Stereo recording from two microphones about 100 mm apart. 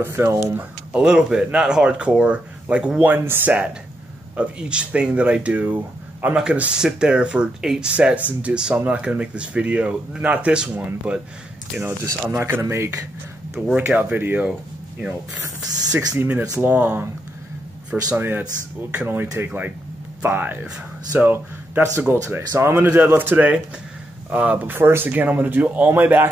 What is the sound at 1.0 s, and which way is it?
Speech, 10° right (ahead or behind).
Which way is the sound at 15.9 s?
40° right (ahead or behind).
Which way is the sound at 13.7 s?
15° right (ahead or behind).